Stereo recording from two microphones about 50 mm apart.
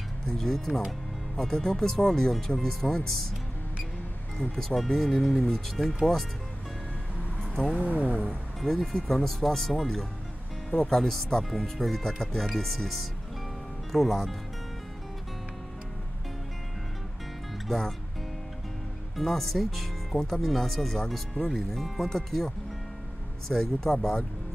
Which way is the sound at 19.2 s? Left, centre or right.
Centre.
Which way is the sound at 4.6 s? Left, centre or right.
Centre.